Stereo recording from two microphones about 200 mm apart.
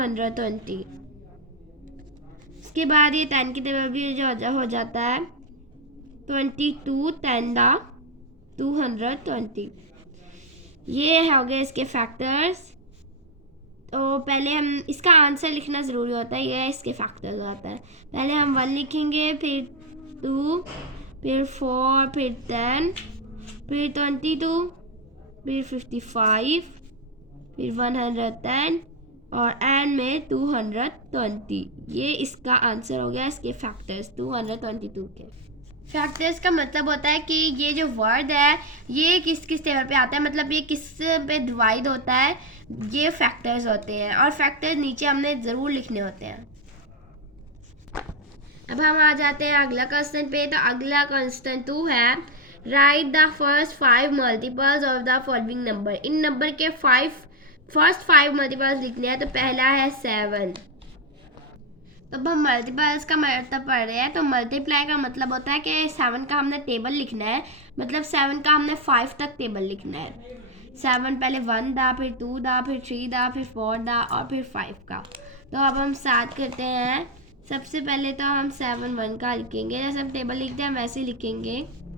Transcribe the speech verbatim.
पंद्रह ट्वेंटी। उसके बाद ये टेन की टेबल भी जो हो जाता है twenty two ten the two hundred twenty. ये हो गए इसके फैक्टर्स। तो पहले हम इसका आंसर लिखना ज़रूरी होता है, ये इसके फैक्टर्स आता है। पहले हम वन लिखेंगे, फिर टू, फिर फोर, फिर टेन, फिर ट्वेंटी टू, फिर फिफ्टी फाइव, फिर वन हंड्रेड टेन और एंड में टू हंड्रेड ट्वेंटी। ये इसका आंसर हो गया इसके factors two hundred twenty two के। फैक्टर्स का मतलब होता है कि ये जो वर्ड है ये किस किस टेबल पे आता है, मतलब ये किस पे डिवाइड होता है, ये फैक्टर्स होते हैं। और फैक्टर्स नीचे हमने ज़रूर लिखने होते हैं। अब हम आ जाते हैं अगला क्वेश्चन पे। तो अगला क्वेश्चन टू है, right the first five multiples of the following number. In number के फाइव फर्स्ट फाइव मल्टीपल्स लिखने हैं। तो पहला है सेवन। तो अब हम मल्टीपल्स का मतलब पढ़ रहे हैं। तो मल्टीप्लाई का मतलब होता है कि सेवन का हमने टेबल लिखना है, मतलब सेवन का हमने फाइव तक टेबल लिखना है। सेवन पहले वन दा, फिर टू दा, फिर थ्री दा, फिर फोर दा और फिर फाइव का। तो अब हम स्टार्ट करते हैं। सबसे पहले तो हम सेवन वन का लिखेंगे, जैसे हम टेबल लिखते हैं वैसे लिखेंगे।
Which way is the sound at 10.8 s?
30° right (ahead or behind).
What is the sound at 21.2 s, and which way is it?
A woman's voice, 35° right (ahead or behind).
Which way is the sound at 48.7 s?
45° right (ahead or behind).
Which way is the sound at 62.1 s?
40° right (ahead or behind).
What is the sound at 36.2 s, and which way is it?
A woman's voice, 40° right (ahead or behind).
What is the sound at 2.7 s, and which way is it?
A woman's voice, 35° right (ahead or behind).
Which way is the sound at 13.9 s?
35° right (ahead or behind).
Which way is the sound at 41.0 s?
40° right (ahead or behind).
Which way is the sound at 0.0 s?
40° right (ahead or behind).